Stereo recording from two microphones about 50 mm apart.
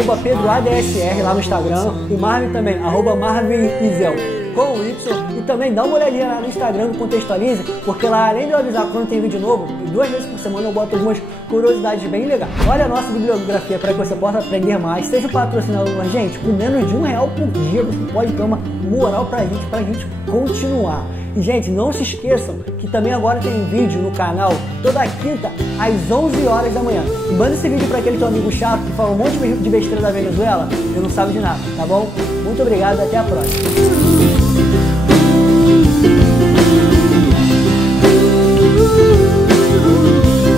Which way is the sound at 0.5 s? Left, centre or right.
Left.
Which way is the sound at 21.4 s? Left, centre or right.
Left.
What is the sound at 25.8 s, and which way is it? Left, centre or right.
Speech, left.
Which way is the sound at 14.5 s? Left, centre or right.
Left.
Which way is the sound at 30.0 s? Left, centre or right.
Left.